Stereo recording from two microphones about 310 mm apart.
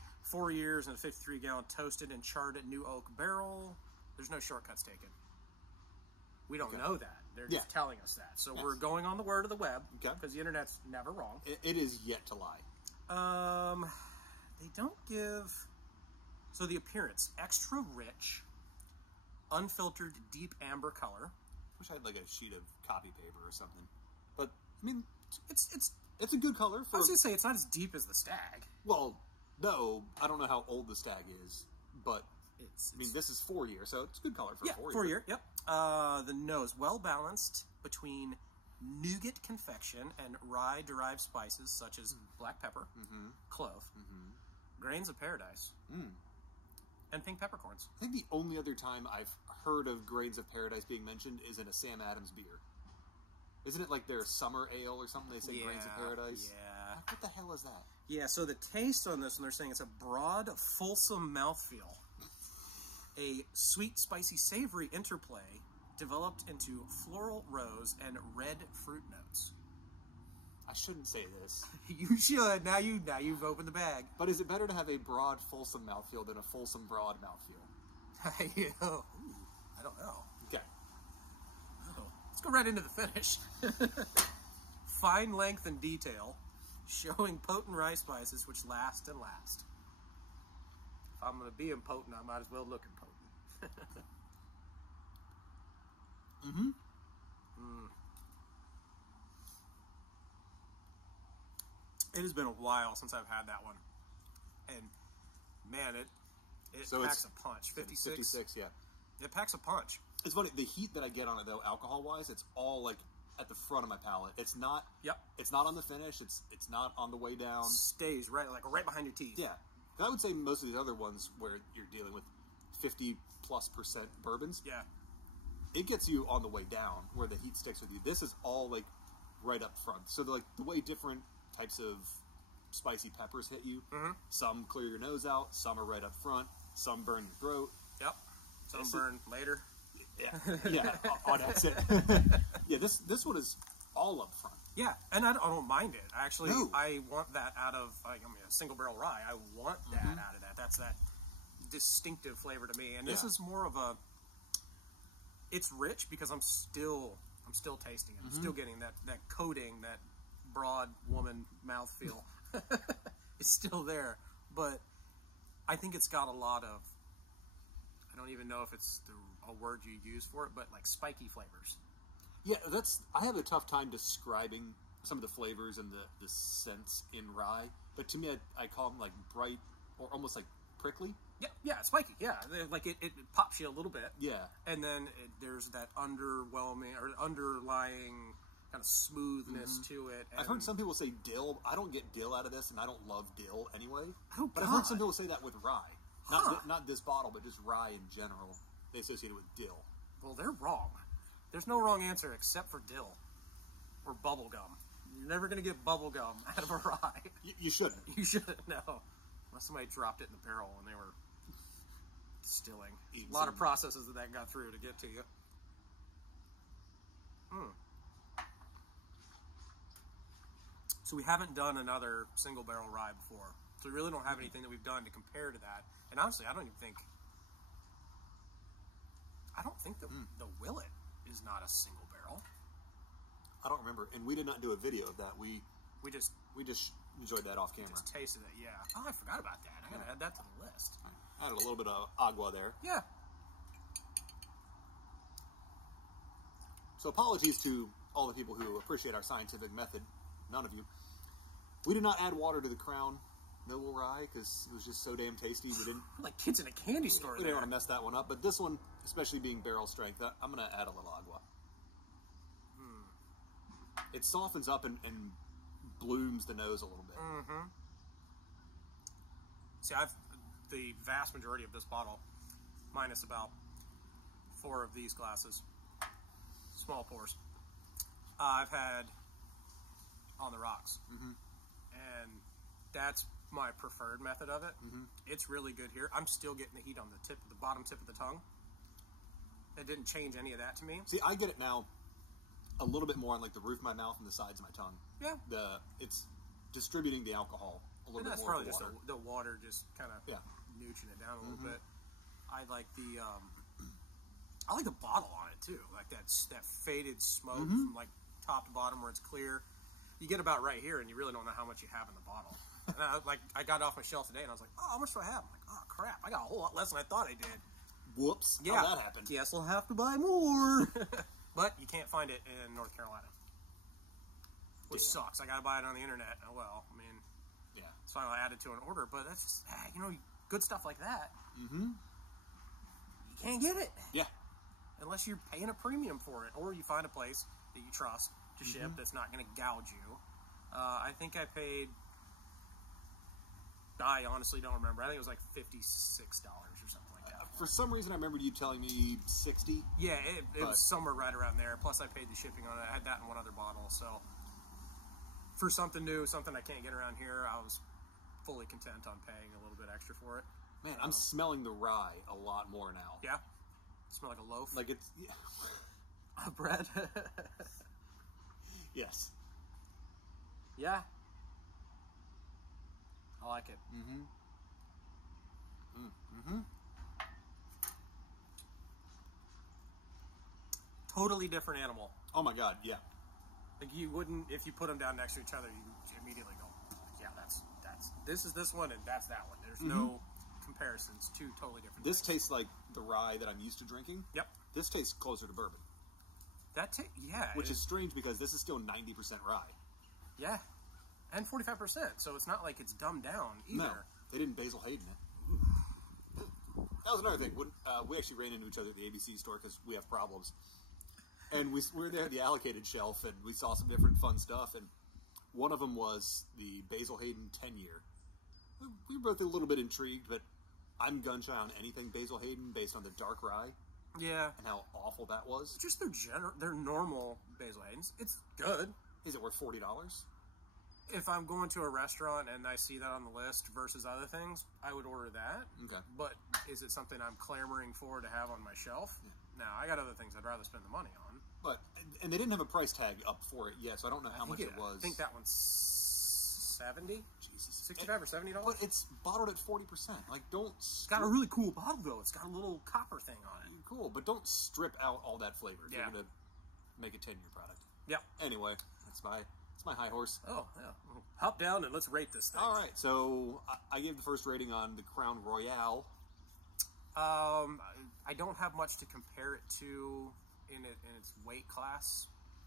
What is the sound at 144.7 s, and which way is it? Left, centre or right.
Speech, centre.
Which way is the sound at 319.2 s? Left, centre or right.
Centre.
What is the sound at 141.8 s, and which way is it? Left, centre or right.
Speech, centre.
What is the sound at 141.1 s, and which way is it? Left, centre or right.
Speech, centre.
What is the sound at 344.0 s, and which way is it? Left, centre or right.
Speech, centre.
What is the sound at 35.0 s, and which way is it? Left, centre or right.
Speech, centre.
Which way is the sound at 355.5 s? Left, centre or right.
Centre.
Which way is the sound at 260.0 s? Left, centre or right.
Centre.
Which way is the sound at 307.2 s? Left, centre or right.
Centre.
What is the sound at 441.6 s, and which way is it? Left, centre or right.
Speech, centre.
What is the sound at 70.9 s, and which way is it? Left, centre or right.
Speech, centre.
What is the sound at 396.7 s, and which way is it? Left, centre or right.
Speech, centre.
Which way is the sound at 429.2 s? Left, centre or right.
Centre.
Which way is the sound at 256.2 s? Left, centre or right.
Centre.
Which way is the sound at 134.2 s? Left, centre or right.
Centre.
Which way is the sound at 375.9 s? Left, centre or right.
Centre.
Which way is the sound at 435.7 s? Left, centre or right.
Centre.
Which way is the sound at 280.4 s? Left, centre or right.
Centre.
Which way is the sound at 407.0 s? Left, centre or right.
Centre.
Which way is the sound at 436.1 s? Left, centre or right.
Centre.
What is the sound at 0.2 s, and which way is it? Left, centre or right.
Speech, centre.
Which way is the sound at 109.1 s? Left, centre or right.
Centre.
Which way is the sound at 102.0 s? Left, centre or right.
Centre.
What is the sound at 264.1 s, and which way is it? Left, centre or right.
Speech, centre.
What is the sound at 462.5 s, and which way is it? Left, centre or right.
Speech, centre.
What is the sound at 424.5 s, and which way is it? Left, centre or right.
Speech, centre.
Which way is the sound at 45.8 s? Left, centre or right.
Centre.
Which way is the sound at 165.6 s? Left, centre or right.
Centre.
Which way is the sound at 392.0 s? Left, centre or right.
Centre.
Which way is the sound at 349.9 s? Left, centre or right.
Centre.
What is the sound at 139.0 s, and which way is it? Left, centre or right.
Speech, centre.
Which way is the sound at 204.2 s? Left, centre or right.
Centre.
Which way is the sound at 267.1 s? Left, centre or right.
Centre.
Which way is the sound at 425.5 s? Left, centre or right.
Centre.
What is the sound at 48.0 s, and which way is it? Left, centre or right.
Speech, centre.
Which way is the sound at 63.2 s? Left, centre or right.
Centre.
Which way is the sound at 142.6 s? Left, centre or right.
Centre.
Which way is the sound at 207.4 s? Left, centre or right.
Centre.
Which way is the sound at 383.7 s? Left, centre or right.
Centre.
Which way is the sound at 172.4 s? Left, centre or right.
Centre.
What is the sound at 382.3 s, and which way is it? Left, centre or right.
Speech, centre.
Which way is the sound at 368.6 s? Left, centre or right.
Centre.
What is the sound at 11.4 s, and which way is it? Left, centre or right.
Speech, centre.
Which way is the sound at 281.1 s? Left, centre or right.
Centre.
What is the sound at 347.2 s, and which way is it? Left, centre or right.
Speech, centre.